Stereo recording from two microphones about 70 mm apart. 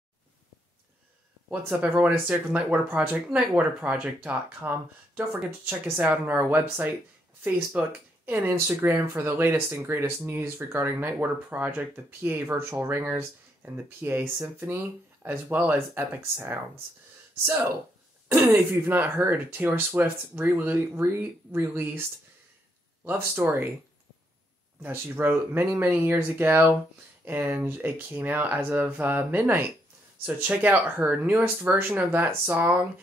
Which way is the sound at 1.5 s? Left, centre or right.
Right.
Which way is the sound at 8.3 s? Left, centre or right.
Right.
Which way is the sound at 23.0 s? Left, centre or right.
Right.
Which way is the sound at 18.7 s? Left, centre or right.
Right.